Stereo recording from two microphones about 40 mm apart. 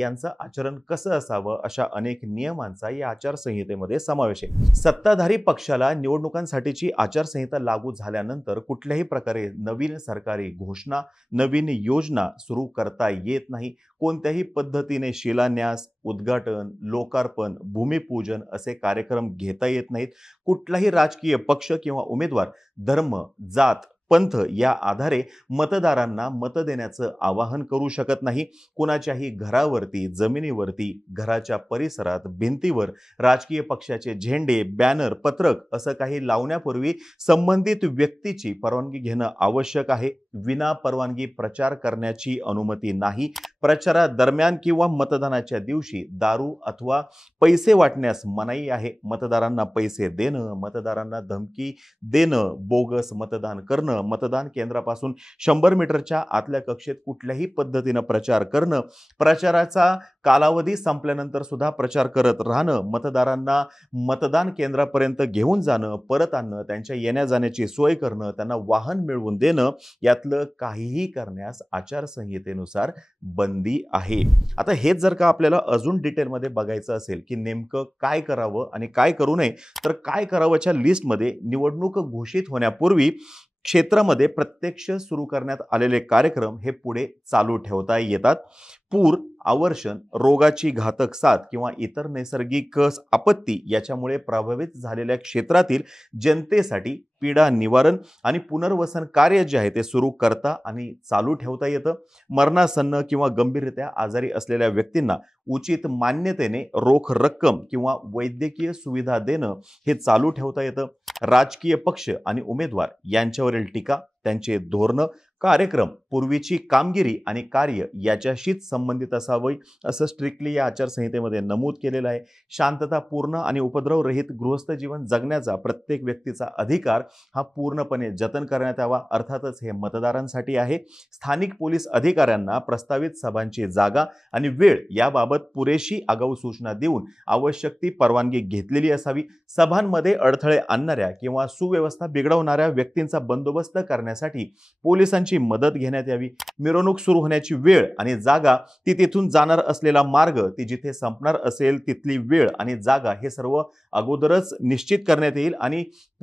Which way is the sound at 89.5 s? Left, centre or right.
Centre.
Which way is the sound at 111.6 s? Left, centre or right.
Centre.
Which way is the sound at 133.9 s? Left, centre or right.
Centre.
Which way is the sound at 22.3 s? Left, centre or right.
Centre.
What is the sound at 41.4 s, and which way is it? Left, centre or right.
Speech, right.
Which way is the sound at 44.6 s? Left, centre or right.
Centre.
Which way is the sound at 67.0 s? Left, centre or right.
Centre.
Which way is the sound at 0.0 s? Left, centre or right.
Centre.